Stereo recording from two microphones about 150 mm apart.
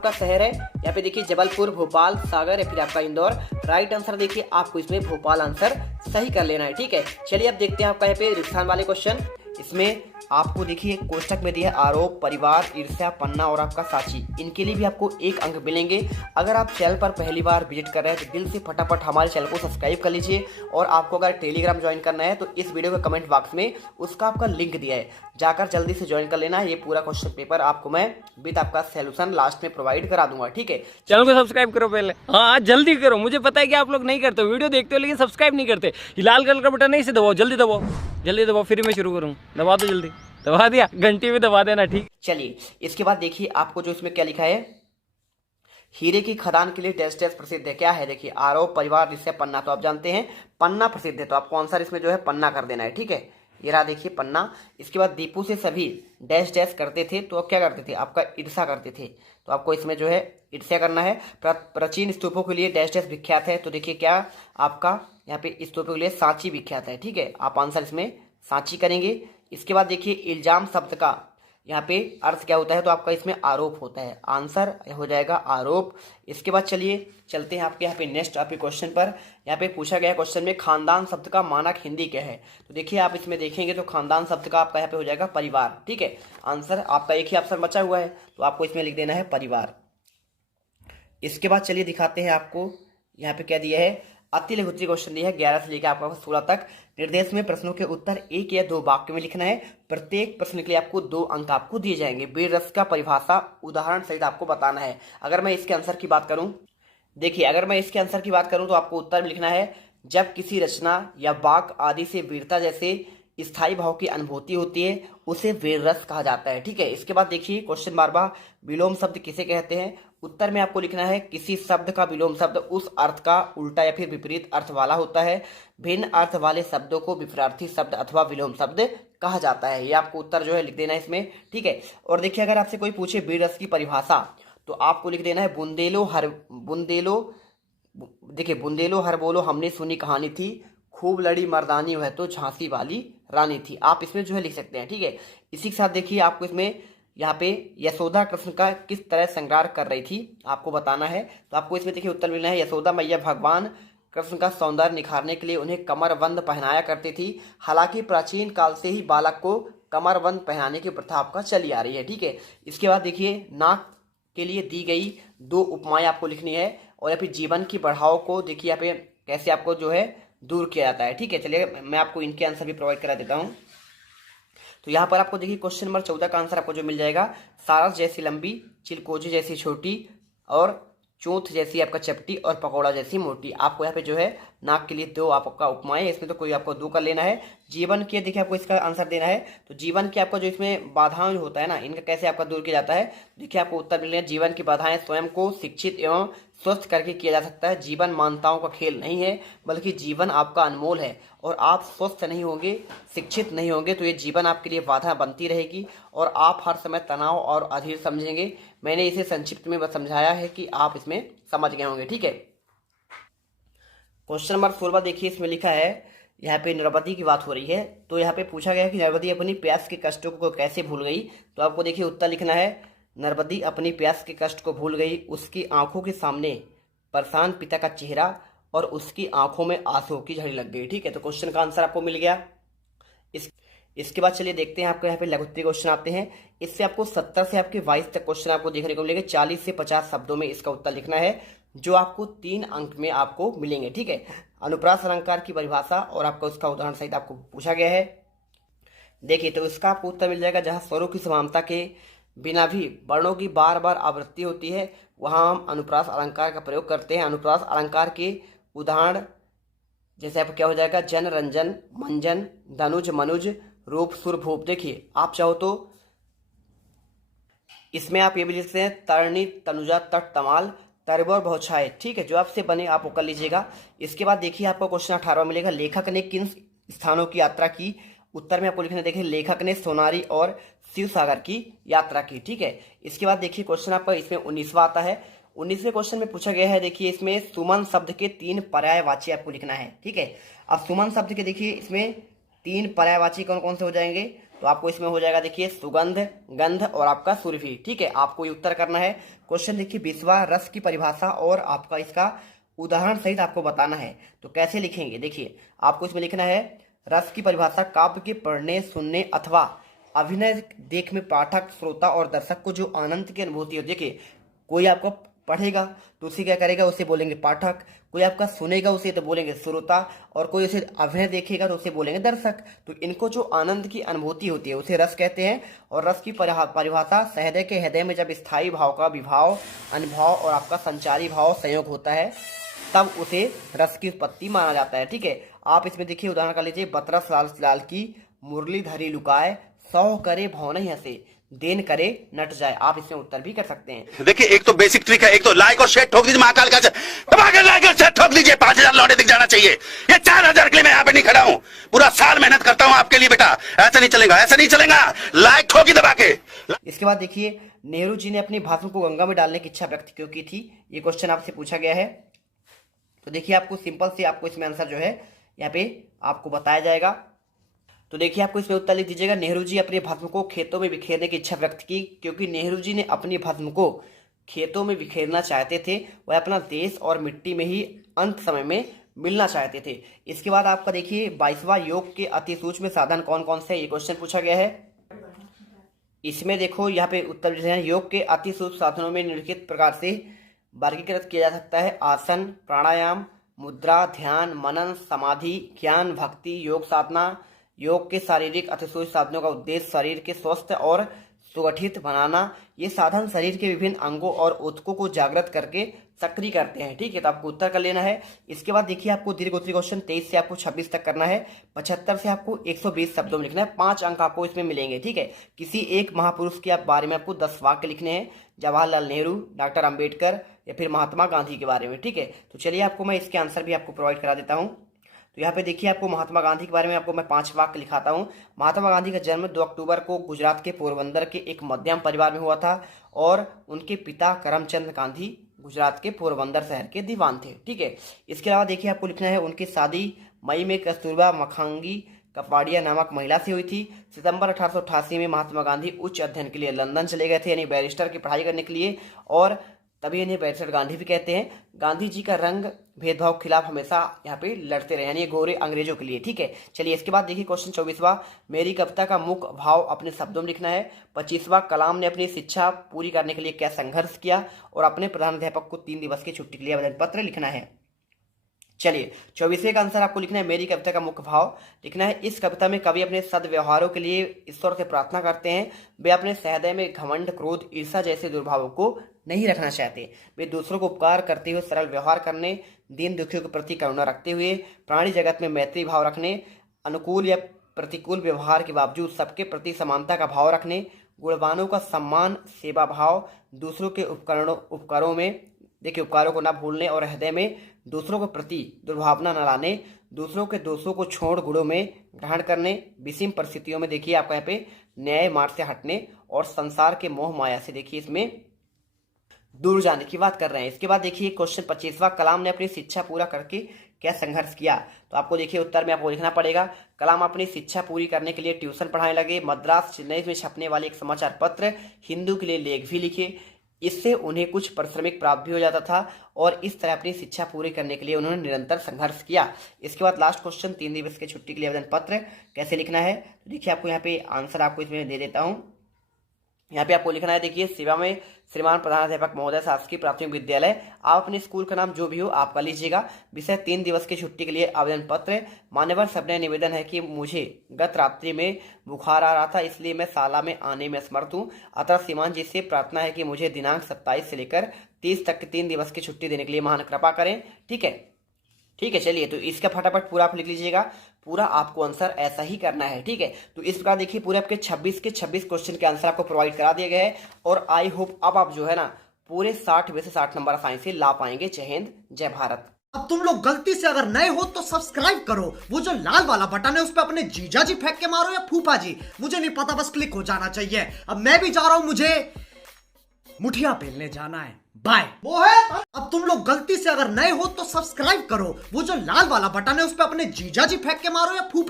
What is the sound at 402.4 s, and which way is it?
Speech, 50° right (ahead or behind).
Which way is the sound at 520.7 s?
40° right (ahead or behind).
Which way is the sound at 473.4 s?
45° right (ahead or behind).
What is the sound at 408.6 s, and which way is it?
Speech, 55° right (ahead or behind).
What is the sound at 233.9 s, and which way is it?
Speech, 45° right (ahead or behind).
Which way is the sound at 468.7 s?
50° right (ahead or behind).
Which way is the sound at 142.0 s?
35° right (ahead or behind).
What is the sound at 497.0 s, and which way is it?
Speech, 45° right (ahead or behind).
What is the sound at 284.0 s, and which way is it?
Speech, 40° right (ahead or behind).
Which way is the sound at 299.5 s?
65° right (ahead or behind).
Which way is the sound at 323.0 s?
50° right (ahead or behind).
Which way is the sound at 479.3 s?
90° right.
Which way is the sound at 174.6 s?
45° right (ahead or behind).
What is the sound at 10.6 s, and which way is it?
Music, 55° right (ahead or behind).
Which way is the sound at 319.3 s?
50° right (ahead or behind).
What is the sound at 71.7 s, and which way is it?
Speech, 40° right (ahead or behind).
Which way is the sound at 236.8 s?
55° right (ahead or behind).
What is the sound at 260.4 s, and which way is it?
Speech, 40° right (ahead or behind).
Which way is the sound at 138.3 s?
35° right (ahead or behind).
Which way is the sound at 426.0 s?
50° right (ahead or behind).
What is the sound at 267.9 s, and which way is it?
Speech, 45° right (ahead or behind).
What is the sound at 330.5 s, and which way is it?
Speech, 50° right (ahead or behind).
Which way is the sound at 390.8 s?
45° right (ahead or behind).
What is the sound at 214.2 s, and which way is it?
Speech, 45° right (ahead or behind).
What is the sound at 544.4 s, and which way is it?
Speech, 45° right (ahead or behind).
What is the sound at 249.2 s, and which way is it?
Speech, 55° right (ahead or behind).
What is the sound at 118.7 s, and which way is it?
A man's voice, 45° right (ahead or behind).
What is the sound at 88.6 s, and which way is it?
Speech, 65° right (ahead or behind).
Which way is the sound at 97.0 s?
55° right (ahead or behind).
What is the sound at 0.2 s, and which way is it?
Speech, 35° right (ahead or behind).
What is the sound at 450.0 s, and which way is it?
Speech, 45° right (ahead or behind).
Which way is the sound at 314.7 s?
70° right (ahead or behind).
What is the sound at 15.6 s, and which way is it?
Speech, 35° right (ahead or behind).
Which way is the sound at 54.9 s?
35° right (ahead or behind).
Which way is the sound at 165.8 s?
30° right (ahead or behind).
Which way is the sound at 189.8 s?
40° right (ahead or behind).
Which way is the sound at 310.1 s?
65° right (ahead or behind).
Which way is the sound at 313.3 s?
45° right (ahead or behind).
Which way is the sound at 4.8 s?
30° right (ahead or behind).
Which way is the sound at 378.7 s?
40° right (ahead or behind).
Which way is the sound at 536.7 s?
45° right (ahead or behind).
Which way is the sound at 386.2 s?
45° right (ahead or behind).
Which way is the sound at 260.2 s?
40° right (ahead or behind).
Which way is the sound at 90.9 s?
70° right (ahead or behind).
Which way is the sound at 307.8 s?
50° right (ahead or behind).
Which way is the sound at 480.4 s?
50° right (ahead or behind).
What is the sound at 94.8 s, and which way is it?
Speech, 40° right (ahead or behind).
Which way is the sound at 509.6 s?
45° right (ahead or behind).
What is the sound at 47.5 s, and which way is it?
Speech, 30° right (ahead or behind).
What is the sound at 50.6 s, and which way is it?
Speech, 20° right (ahead or behind).